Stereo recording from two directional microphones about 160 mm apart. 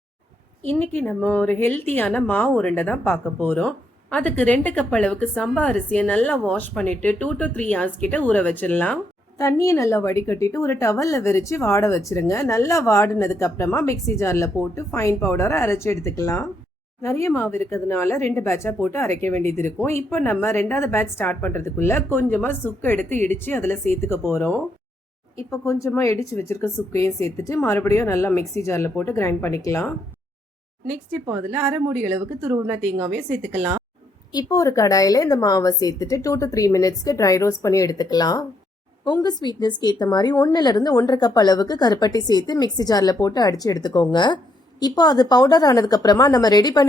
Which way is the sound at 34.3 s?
25° left (ahead or behind).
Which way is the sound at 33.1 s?
50° right (ahead or behind).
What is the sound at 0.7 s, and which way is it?
A woman's voice, 10° left (ahead or behind).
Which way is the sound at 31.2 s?
15° right (ahead or behind).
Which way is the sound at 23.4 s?
15° left (ahead or behind).